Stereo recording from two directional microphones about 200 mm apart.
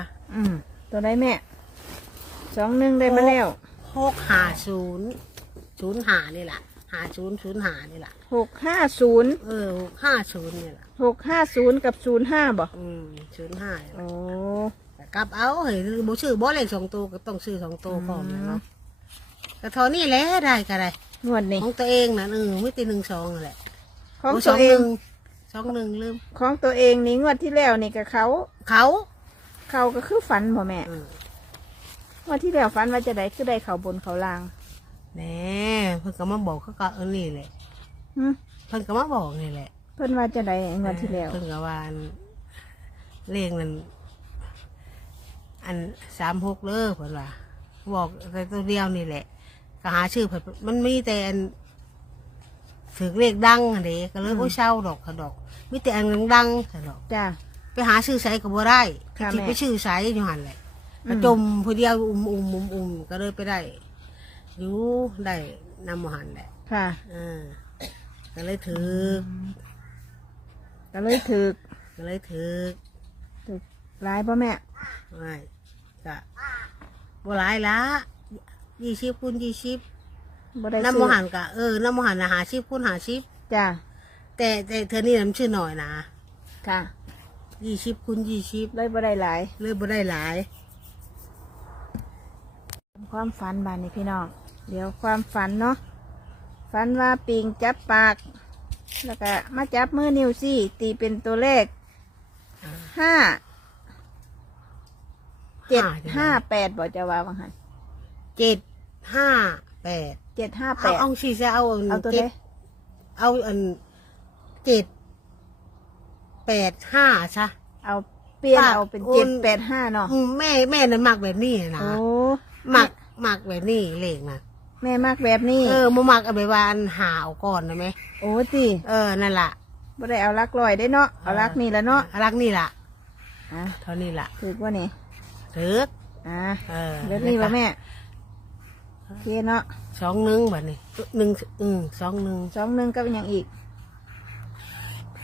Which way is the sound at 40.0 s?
15° left (ahead or behind).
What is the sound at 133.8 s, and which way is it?
Speech, 10° left (ahead or behind).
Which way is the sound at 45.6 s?
Centre (ahead or behind).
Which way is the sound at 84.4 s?
Centre (ahead or behind).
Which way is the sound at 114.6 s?
10° left (ahead or behind).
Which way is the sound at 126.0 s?
5° left (ahead or behind).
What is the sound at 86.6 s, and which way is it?
A woman's voice, 15° left (ahead or behind).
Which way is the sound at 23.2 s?
15° left (ahead or behind).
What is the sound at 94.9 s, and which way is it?
Speech, 15° left (ahead or behind).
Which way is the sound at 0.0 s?
Centre (ahead or behind).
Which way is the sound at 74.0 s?
20° left (ahead or behind).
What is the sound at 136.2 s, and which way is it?
Speech, 15° left (ahead or behind).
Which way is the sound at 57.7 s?
Centre (ahead or behind).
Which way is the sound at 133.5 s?
20° left (ahead or behind).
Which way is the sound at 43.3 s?
Centre (ahead or behind).